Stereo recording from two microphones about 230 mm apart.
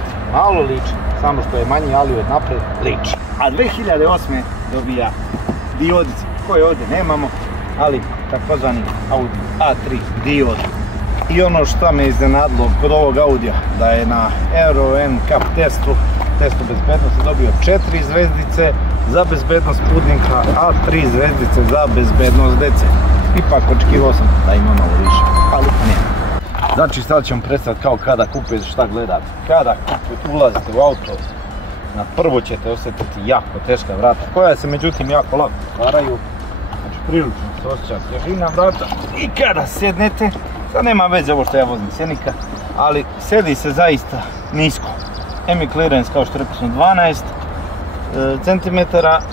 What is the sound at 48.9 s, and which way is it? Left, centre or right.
Speech, left.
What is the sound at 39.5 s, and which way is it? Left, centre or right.
Speech, left.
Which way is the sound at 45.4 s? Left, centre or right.
Left.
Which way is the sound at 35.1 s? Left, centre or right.
Left.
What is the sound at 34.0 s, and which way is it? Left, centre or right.
Speech, centre.